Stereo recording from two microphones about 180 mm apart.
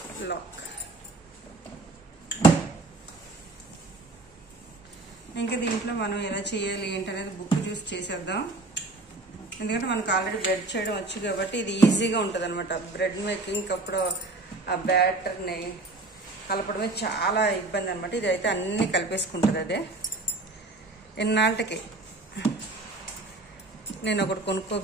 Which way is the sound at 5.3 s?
75° left (ahead or behind).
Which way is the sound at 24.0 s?
75° left (ahead or behind).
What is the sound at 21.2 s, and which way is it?
A woman's voice, 70° left (ahead or behind).